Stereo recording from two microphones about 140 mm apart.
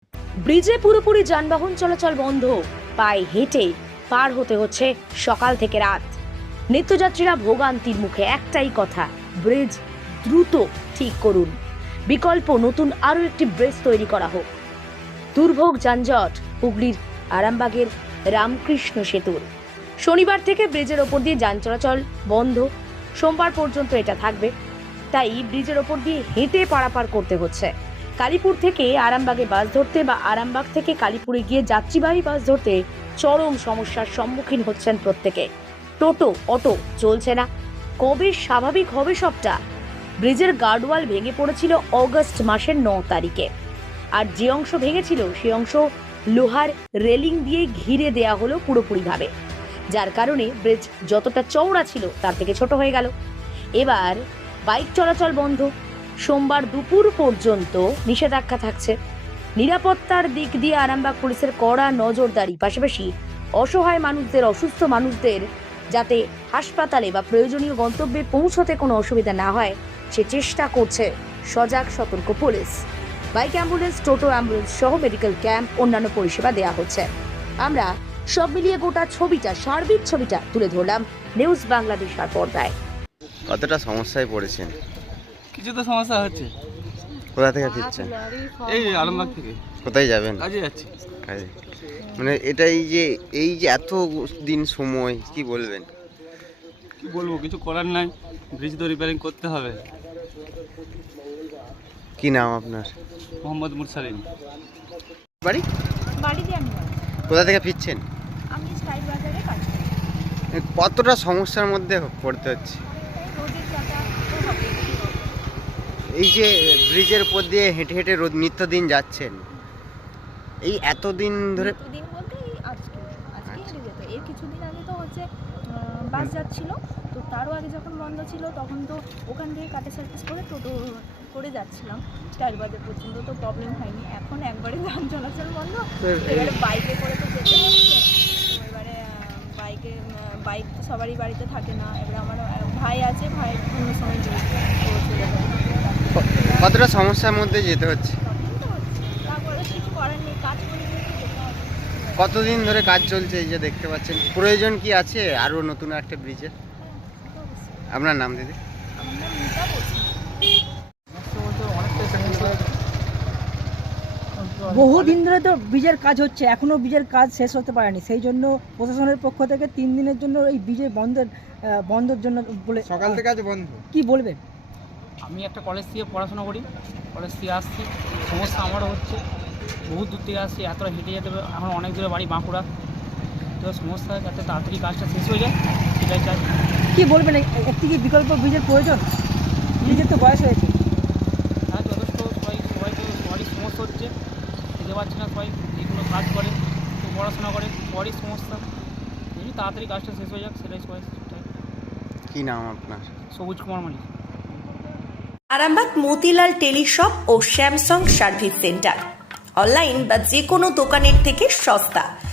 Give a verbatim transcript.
ব্রিজে পুরোপুরি যানবাহন চলাচল বন্ধ, পায়ে হেঁটে পার হতে হচ্ছে সকাল থেকে রাত। নিত্যযাত্রীরা ভোগান্তির মুখে, একটাই কথা, ব্রিজ দ্রুত ঠিক করুন, বিকল্প নতুন আরও একটি ব্রিজ তৈরি করা হোক। দুর্ভোগ যানজট হুগলির আরামবাগের রামকৃষ্ণ সেতুর। শনিবার থেকে ব্রিজের ওপর দিয়ে যান চলাচল বন্ধ, সোমবার পর্যন্ত এটা থাকবে, তাই ব্রিজের ওপর দিয়ে হেঁটে পারাপার করতে হচ্ছে। কালীপুর থেকে আরামবাগে বাস ধরতে বা আরামবাগ থেকে কালীপুরে গিয়ে যাত্রীবাহী বাস ধরতে চরম সমস্যার সম্মুখীন হচ্ছেন প্রত্যেকে। টোটো অটো চলছে না। কবে স্বাভাবিক হবে সবটা? ব্রিজের গার্ডওয়াল ভেঙে পড়েছিল অগস্ট মাসের ন তারিখে, আর যে অংশ ভেঙেছিল সেই অংশ লোহার রেলিং দিয়ে ঘিরে দেয়া হলো পুরোপুরিভাবে, যার কারণে ব্রিজ যতটা চওড়া ছিল তার থেকে ছোট হয়ে গেল। এবার বাইক চলাচল বন্ধ, সোমবার দুপুর পর্যন্ত নিষেধাজ্ঞা থাকছে। নিরাপত্তার দিক দিয়ে আরামবাগ পুলিশের কড়া নজরদারি, পাশাপাশি অসহায় মানুষদের, অসুস্থ মানুষদের যাতে হাসপাতালে বা প্রয়োজনীয় গন্তব্যে পৌঁছতে কোনো অসুবিধা না হয় সে চেষ্টা করছে সজাগ সতর্ক পুলিশ। বাইক অ্যাম্বুলেন্স, টোটো অ্যাম্বুলেন্স সহ মেডিকেল ক্যাম্প, অন্যান্য পরিষেবা দেওয়া হচ্ছে। আমরা সব মিলিয়ে গোটা ছবিটা, সার্বিক ছবিটা তুলে ধরলাম নিউজ বাংলাদেশের পর্দায়। কতটা সমস্যায় পড়েছেন? কিছু তো সমস্যা হচ্ছে। কোথা থেকে ফিরছেন? এই আরামবাগ থেকে। কোথায় যাবেন? কাজে যাচ্ছি। কাজে মানে এটাই যে এই যে এত দিন সময়, কি বলবেন? কি বলবো, কিছু করার নাই, ব্রিজ তো রিপেয়ারিং করতে হবে। কি নাম আপনার? মোহাম্মদ মুরসালিম। বাড়ি? বাড়িতে আমি। কোথা থেকে ফিরছেন? আমি স্টাইল বাজারে কাজ করি। কতটা সমস্যার মধ্যে পড়তে হচ্ছে? এই যে ব্রিজের উপর দিয়ে হেঁটে হেঁটে রোজ নিত্যদিন যাচ্ছেন, এই এতদিন ধরে? দিন বলতে আজকে আজকে যেত, এর কিছুদিন আগে তো হচ্ছে বাস যাচ্ছিল, তো তারও আগে যখন বন্ধ ছিল তখন তো ওখান থেকে কাটে সার্ভিস করে টোটো করে যাচ্ছিলাম স্টাইল বাজার পর্যন্ত, তো প্রবলেম হয়নি। এখন একবারে যান চলাচল বন্ধ, এবারে বাইকে করে তো যেতে হচ্ছে। তো এবারে বাইকে বাইক তো সবারই বাড়িতে থাকে না, এবারে আমার ভাই আছে, ভাই অন্য সময় চলে যায়। কতটা সমস্যার মধ্যে যেতে হচ্ছে? কতদিন ধরে কাজ চলছে এই যে দেখতে পাচ্ছেন? প্রয়োজন কি আছে আরো নতুন একটা ব্রিজের? আপনার নাম দিদি? বহুদিন ধরে তো ব্রিজের কাজ হচ্ছে, এখনো ব্রিজের কাজ শেষ হতে পারেনি, সেই জন্য প্রশাসনের পক্ষ থেকে তিন দিনের জন্য এই ব্রিজে বন্ধের বন্ধের জন্য বলে সকাল থেকে আজ বন্ধ। কি বলবেন? আমি একটা কলেজ থেকে পড়াশোনা করি, কলেজ থেকে আসছি, সমস্যা আমারও হচ্ছে, বহু দূর থেকে আসছি, এতটা হেঁটে যেতে হবে, এখন অনেক দূরে বাড়ি বাঁকুড়া, তো সমস্যা যাতে তাড়াতাড়ি কাজটা শেষ হয়ে যায় সেটাই চাই। কী বলবেন, একটি কি বিকল্প ব্রিজের প্রয়োজন? ব্রিজের তো বয়স হয়েছে। হ্যাঁ, যথেষ্ট, সবাই সবাই তো সবারই সমস্যা হচ্ছে, যেতে পারছে না সবাই, যেগুলো কাজ করে পড়াশোনা করে সবারই সমস্যা, যদি তাড়াতাড়ি কাজটা শেষ হয়ে যাক সেটাই সবাই চাই। কী নাম আপনার? সবুজ কুমার মালিক। আরামবাগ মতিলাল টেলিশপ ও স্যামসাং সার্ভিস সেন্টার, অনলাইন বা যে কোনো দোকানের থেকে সস্তা।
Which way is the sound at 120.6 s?
15° left (ahead or behind).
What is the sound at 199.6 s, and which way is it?
Speech, centre (ahead or behind).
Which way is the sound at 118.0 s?
15° left (ahead or behind).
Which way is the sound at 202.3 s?
20° left (ahead or behind).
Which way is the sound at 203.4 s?
Centre (ahead or behind).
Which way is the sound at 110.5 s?
5° right (ahead or behind).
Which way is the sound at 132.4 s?
50° left (ahead or behind).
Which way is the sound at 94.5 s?
10° left (ahead or behind).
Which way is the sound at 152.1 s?
5° left (ahead or behind).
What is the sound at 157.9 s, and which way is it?
Speech, 10° left (ahead or behind).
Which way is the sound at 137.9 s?
80° left.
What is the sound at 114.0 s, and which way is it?
Vehicle, 90° left.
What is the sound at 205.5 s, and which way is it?
A woman's voice, 10° left (ahead or behind).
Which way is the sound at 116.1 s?
10° left (ahead or behind).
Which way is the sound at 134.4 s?
50° left (ahead or behind).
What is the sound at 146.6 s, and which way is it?
Speech, 5° left (ahead or behind).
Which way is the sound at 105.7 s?
20° left (ahead or behind).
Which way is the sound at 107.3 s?
5° left (ahead or behind).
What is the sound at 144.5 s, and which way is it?
Speech, 75° left (ahead or behind).